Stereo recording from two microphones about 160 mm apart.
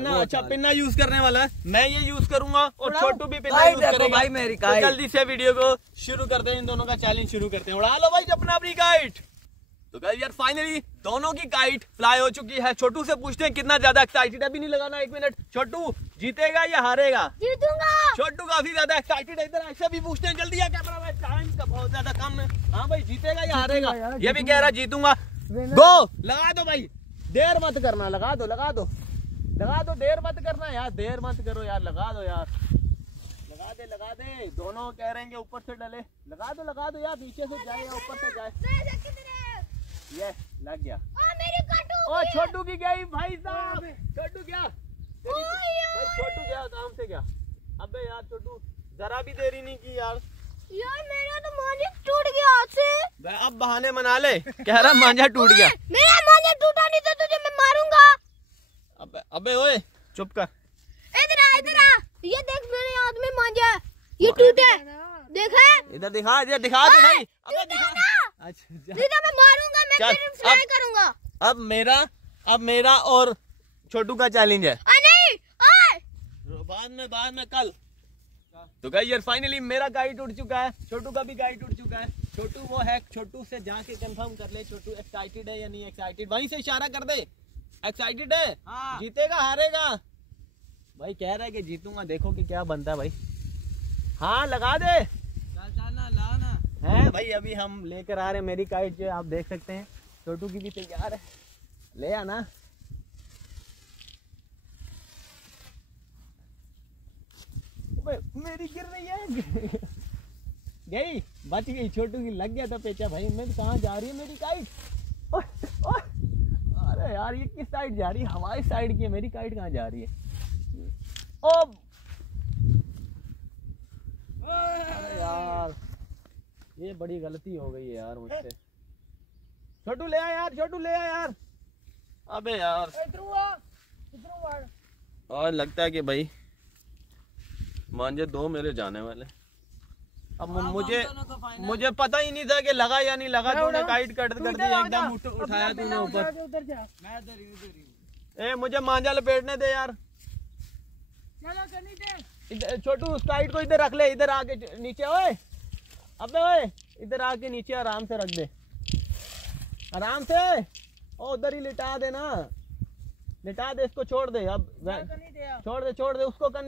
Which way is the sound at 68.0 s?
Centre (ahead or behind).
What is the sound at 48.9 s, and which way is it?
Speech, 10° right (ahead or behind).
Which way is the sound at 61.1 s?
75° right (ahead or behind).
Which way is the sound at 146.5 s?
50° left (ahead or behind).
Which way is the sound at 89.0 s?
30° right (ahead or behind).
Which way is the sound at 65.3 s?
55° right (ahead or behind).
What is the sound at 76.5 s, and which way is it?
A man's voice, 65° right (ahead or behind).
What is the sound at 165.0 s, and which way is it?
Speech, 80° left.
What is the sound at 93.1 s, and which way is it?
Snake, 75° left (ahead or behind).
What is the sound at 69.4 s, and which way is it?
A child's voice, 60° right (ahead or behind).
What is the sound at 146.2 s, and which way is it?
Speech, 30° left (ahead or behind).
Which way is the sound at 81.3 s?
55° right (ahead or behind).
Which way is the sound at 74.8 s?
60° right (ahead or behind).